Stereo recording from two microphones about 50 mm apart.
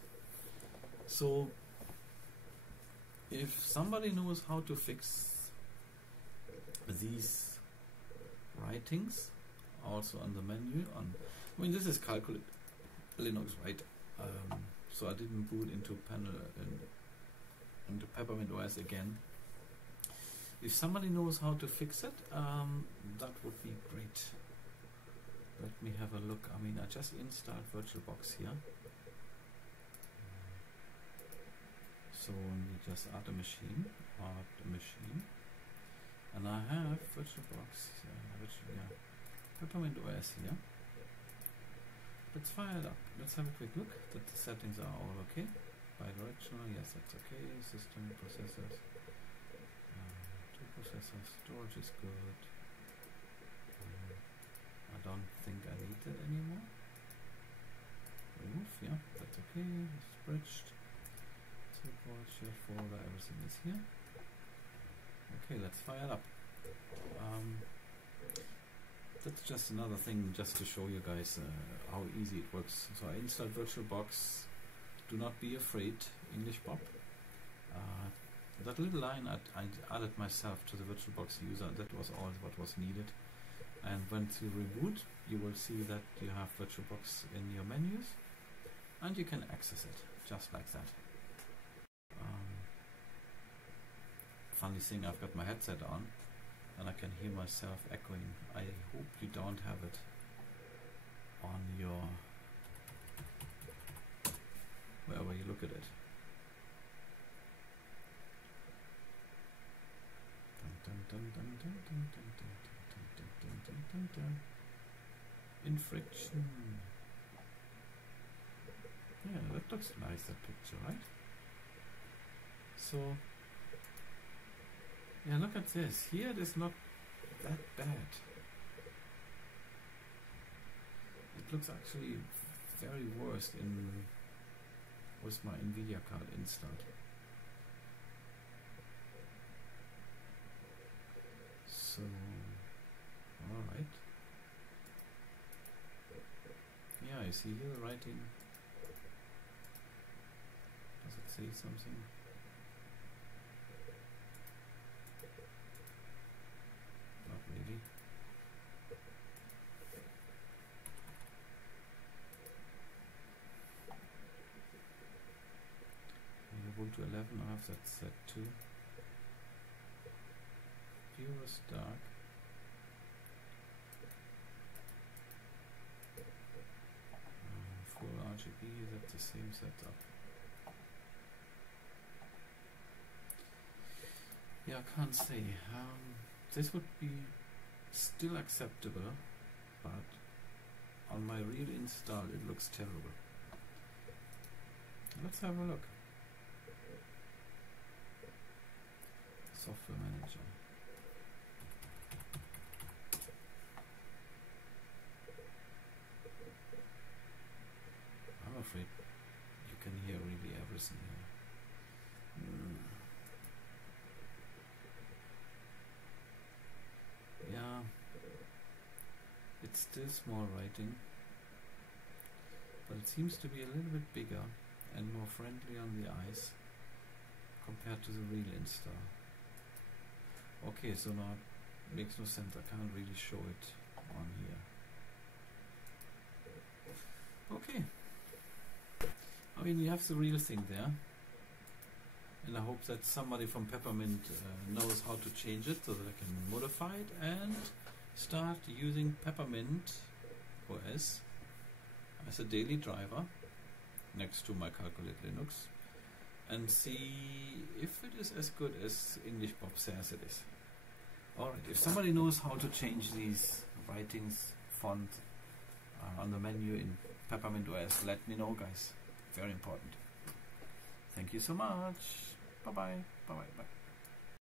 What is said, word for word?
So if somebody knows how to fix these writings also on the menu, on I mean this is Calculate Linux, right? Um, so I didn't boot into panel in, into Peppermint O S again. If somebody knows how to fix it, um, that would be great. Let me have a look. I mean, I just installed VirtualBox here. So we just add a machine, add a machine, and I have VirtualBox, uh, virtual, yeah, Peppermint O S here. Let's fire it up. Let's have a quick look that the settings are all okay. Bidirectional, yes, that's okay. System processors, uh, two processors, storage is good. Uh, I don't think I need it anymore. Remove, yeah, that's okay. It's bridged. Support, share folder, everything is here. Okay, let's fire it up. Um, that's just another thing just to show you guys uh, how easy it works. So I installed VirtualBox. Do not be afraid, English Bob. Uh, that little line I, I added myself to the VirtualBox user. That was all what was needed. And once you reboot, you will see that you have VirtualBox in your menus, and you can access it just like that. Um, funny thing, I've got my headset on and I can hear myself echoing. I hope you don't have it on your, wherever you look at it. Infraction. Yeah, that looks nice, that picture, right? So, yeah, look at this. Here it is not that bad. It looks actually very worse in with my NVIDIA card installed. So, alright. Yeah, you see here the writing. Does it say something? Not really. In Ubuntu eleven I have that set too. Purest dark. Um, full R G B, that's the same setup. Yeah, I can't say. Um, this would be still acceptable, but on my real install it looks terrible. Let's have a look. Software Manager. I'm afraid you can hear really everything here. Mm. Yeah, it's still small writing, but it seems to be a little bit bigger and more friendly on the eyes compared to the real install. Okay, so now it makes no sense, I can't really show it on here. Okay, I mean, you have the real thing there, and I hope that somebody from Peppermint uh, knows how to change it so that I can modify it and start using Peppermint O S as a daily driver next to my Calculate Linux and see if it is as good as English Bob says it is. Alright, if somebody knows how to change these writings, font uh, on the menu in Peppermint O S, let me know, guys. Very important. Thank you so much. Bye bye. Bye bye. Bye.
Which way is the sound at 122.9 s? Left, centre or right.
Left.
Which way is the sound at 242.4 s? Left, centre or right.
Left.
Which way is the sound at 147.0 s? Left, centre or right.
Left.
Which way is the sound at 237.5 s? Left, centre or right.
Left.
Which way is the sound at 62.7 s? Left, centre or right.
Left.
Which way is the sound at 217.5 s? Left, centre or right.
Left.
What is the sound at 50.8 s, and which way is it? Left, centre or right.
Speech, left.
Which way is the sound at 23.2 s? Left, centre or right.
Left.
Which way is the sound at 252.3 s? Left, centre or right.
Centre.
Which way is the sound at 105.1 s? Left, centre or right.
Left.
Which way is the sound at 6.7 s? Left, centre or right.
Left.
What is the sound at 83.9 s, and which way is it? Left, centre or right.
Speech, left.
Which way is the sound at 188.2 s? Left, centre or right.
Left.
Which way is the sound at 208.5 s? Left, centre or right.
Left.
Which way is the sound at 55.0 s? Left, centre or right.
Left.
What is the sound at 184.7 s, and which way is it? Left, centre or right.
Speech, left.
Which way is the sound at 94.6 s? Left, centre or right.
Left.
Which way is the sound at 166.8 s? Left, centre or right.
Left.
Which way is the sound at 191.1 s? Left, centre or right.
Left.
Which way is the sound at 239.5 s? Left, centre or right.
Left.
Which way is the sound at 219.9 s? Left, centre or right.
Left.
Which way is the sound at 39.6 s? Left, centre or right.
Left.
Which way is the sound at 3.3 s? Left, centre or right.
Left.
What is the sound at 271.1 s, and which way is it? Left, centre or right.
Speech, left.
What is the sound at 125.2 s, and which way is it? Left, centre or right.
Speech, left.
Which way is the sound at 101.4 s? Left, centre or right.
Left.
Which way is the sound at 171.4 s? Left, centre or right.
Left.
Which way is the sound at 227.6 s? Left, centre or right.
Left.